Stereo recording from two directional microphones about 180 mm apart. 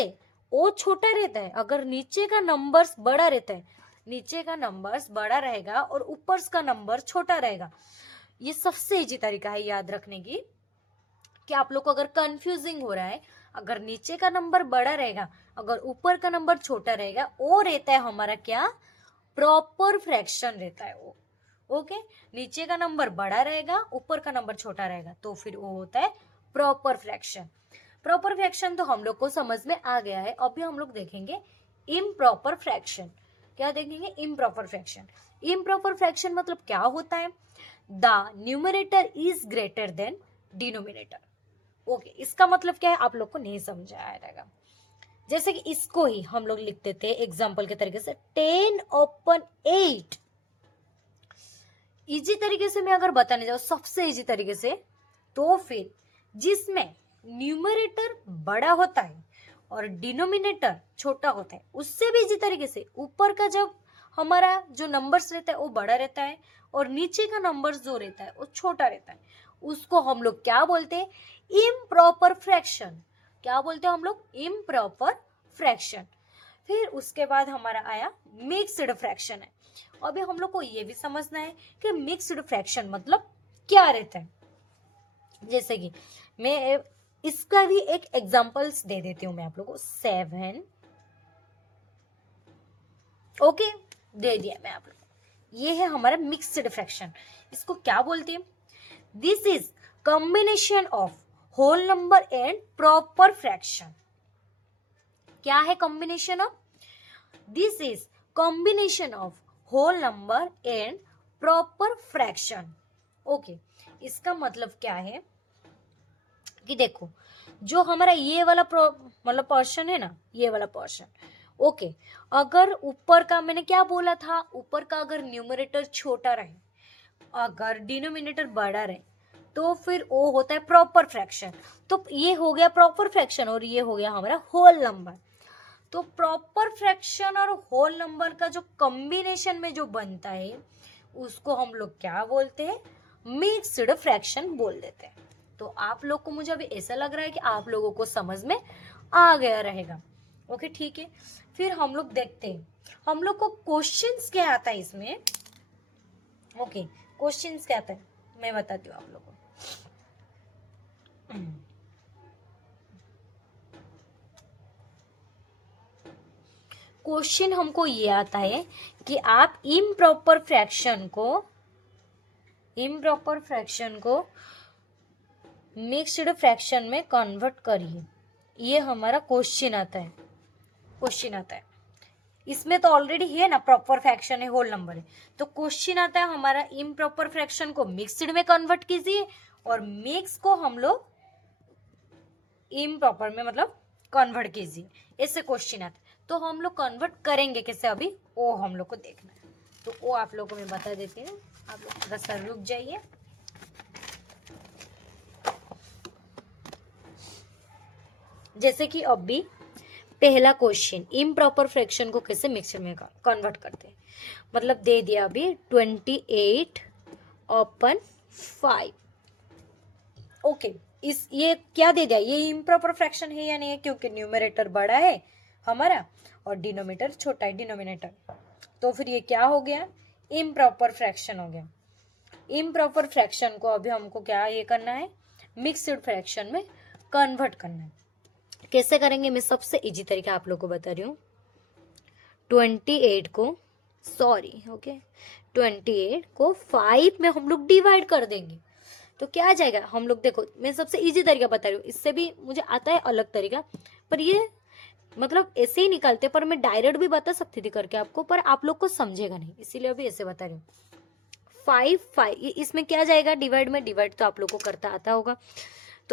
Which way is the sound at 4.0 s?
10° left (ahead or behind).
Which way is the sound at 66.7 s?
5° left (ahead or behind).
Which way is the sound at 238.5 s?
35° left (ahead or behind).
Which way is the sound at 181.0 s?
10° left (ahead or behind).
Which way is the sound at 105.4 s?
10° left (ahead or behind).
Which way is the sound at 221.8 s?
25° left (ahead or behind).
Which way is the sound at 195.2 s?
10° left (ahead or behind).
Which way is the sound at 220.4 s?
20° left (ahead or behind).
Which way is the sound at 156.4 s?
15° left (ahead or behind).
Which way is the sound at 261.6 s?
50° left (ahead or behind).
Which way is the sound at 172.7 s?
20° left (ahead or behind).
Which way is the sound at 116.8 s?
25° left (ahead or behind).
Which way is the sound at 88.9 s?
15° left (ahead or behind).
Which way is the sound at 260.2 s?
15° left (ahead or behind).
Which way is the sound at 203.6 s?
70° left (ahead or behind).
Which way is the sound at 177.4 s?
25° left (ahead or behind).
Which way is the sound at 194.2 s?
Centre (ahead or behind).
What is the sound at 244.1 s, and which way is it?
A woman's voice, 50° left (ahead or behind).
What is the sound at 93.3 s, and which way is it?
A woman's voice, 10° left (ahead or behind).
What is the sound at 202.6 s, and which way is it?
Speech, 10° left (ahead or behind).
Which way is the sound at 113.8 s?
15° left (ahead or behind).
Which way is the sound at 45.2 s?
30° left (ahead or behind).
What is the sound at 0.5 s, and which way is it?
A woman's voice, 35° left (ahead or behind).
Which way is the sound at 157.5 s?
15° left (ahead or behind).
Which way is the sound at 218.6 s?
30° left (ahead or behind).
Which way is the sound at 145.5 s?
10° left (ahead or behind).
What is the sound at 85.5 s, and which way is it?
A woman's voice, 20° left (ahead or behind).